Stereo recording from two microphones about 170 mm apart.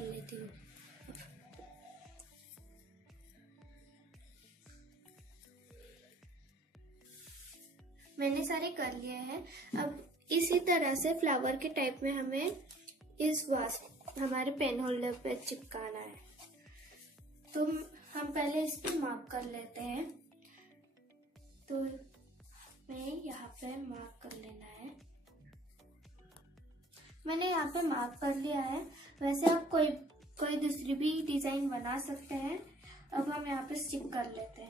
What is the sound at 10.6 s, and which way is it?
A woman's voice, 45° right (ahead or behind).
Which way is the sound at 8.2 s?
65° right (ahead or behind).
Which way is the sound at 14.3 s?
40° right (ahead or behind).